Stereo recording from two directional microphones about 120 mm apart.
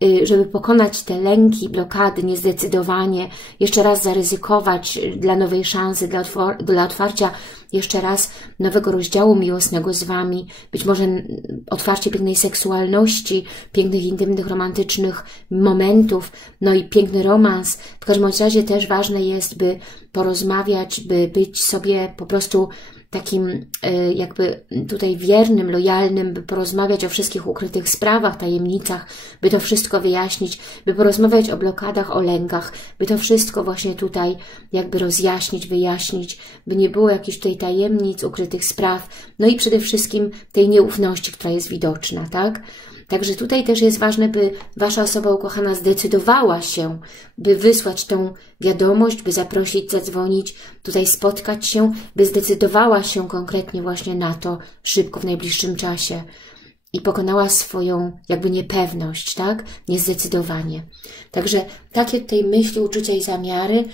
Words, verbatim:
żeby pokonać te lęki, blokady, niezdecydowanie, jeszcze raz zaryzykować dla nowej szansy, dla, otwor dla otwarcia jeszcze raz nowego rozdziału miłosnego z Wami, być może otwarcie pięknej seksualności, pięknych, intymnych, romantycznych momentów, no i piękny romans. W każdym razie też ważne jest, by porozmawiać, by być sobie po prostu takim jakby tutaj wiernym, lojalnym, by porozmawiać o wszystkich ukrytych sprawach, tajemnicach, by to wszystko wyjaśnić, by porozmawiać o blokadach, o lękach, by to wszystko właśnie tutaj jakby rozjaśnić, wyjaśnić, by nie było jakichś tutaj tajemnic, ukrytych spraw, no i przede wszystkim tej nieufności, która jest widoczna, tak? Także tutaj też jest ważne, by Wasza osoba ukochana zdecydowała się, by wysłać tą wiadomość, by zaprosić, zadzwonić, tutaj spotkać się, by zdecydowała się konkretnie właśnie na to szybko, w najbliższym czasie i pokonała swoją jakby niepewność, tak? Niezdecydowanie. Także takie tutaj myśli, uczucia i zamiary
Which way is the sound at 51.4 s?
35° left (ahead or behind).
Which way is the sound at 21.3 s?
40° left (ahead or behind).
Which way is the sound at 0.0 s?
40° left (ahead or behind).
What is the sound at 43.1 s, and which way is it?
Speech, 40° left (ahead or behind).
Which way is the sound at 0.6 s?
40° left (ahead or behind).